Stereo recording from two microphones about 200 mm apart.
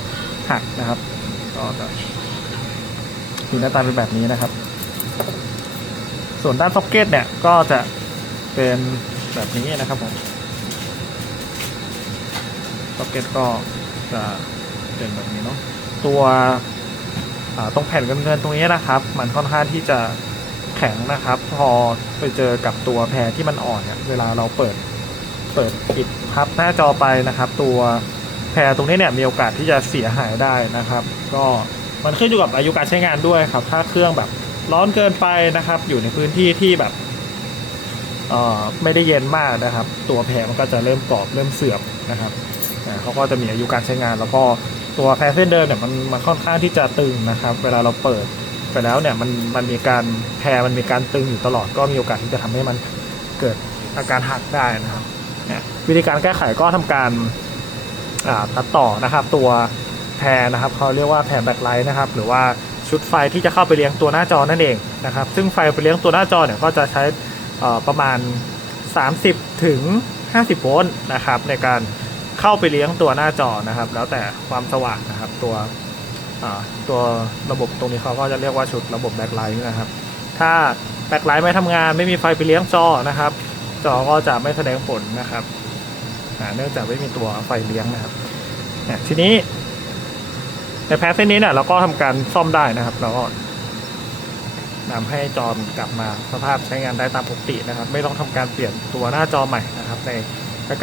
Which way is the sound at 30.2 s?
20° left (ahead or behind).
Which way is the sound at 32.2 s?
35° left (ahead or behind).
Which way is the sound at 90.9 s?
5° right (ahead or behind).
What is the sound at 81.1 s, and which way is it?
Speech, 5° left (ahead or behind).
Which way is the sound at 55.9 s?
15° right (ahead or behind).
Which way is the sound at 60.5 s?
15° left (ahead or behind).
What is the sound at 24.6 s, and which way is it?
Speech, 25° left (ahead or behind).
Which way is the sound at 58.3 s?
5° right (ahead or behind).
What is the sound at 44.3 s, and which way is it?
Speech, 20° left (ahead or behind).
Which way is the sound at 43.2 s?
5° left (ahead or behind).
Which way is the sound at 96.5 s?
Centre (ahead or behind).